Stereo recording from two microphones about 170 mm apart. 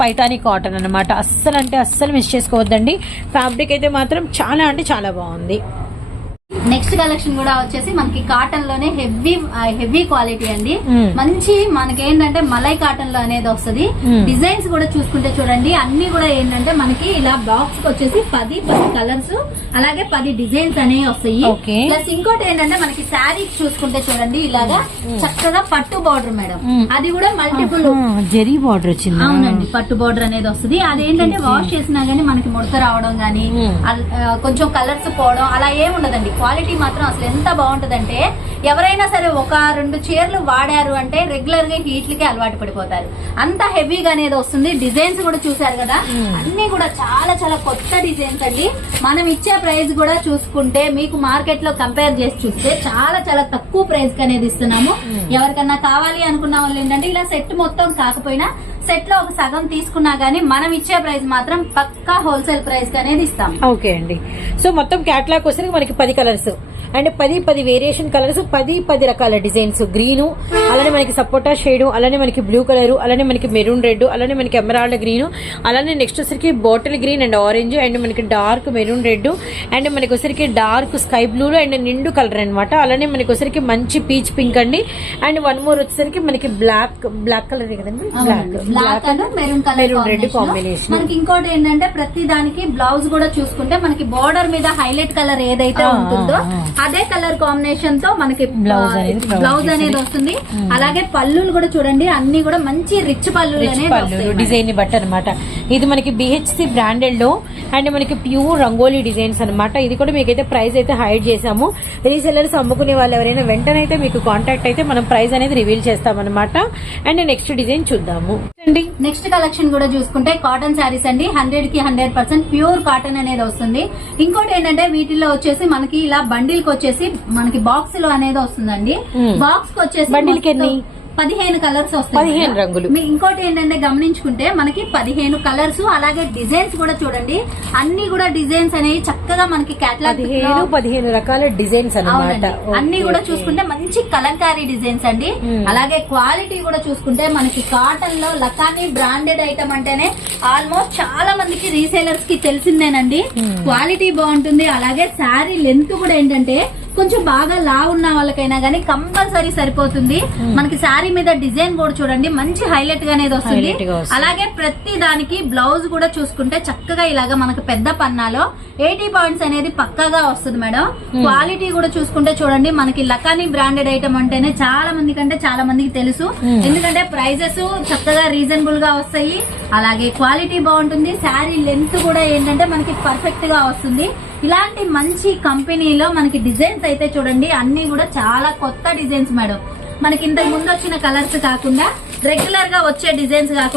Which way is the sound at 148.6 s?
20° right (ahead or behind).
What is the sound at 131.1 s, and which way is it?
A woman's voice, 25° right (ahead or behind).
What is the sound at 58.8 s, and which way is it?
A woman's voice, 15° right (ahead or behind).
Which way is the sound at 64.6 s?
Centre (ahead or behind).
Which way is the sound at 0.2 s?
5° right (ahead or behind).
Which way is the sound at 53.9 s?
40° right (ahead or behind).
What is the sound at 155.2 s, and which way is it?
A woman's voice, 15° left (ahead or behind).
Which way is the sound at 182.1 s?
20° right (ahead or behind).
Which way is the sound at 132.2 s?
10° right (ahead or behind).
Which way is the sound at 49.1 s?
20° left (ahead or behind).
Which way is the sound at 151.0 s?
Centre (ahead or behind).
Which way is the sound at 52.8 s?
25° right (ahead or behind).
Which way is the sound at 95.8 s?
5° left (ahead or behind).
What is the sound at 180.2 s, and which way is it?
A woman's voice, 5° right (ahead or behind).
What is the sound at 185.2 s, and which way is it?
A woman's voice, 10° right (ahead or behind).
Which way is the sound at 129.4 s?
20° right (ahead or behind).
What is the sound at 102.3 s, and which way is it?
A woman's voice, centre (ahead or behind).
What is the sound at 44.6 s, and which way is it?
A woman's voice, 5° left (ahead or behind).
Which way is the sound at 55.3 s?
30° right (ahead or behind).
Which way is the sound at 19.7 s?
45° right (ahead or behind).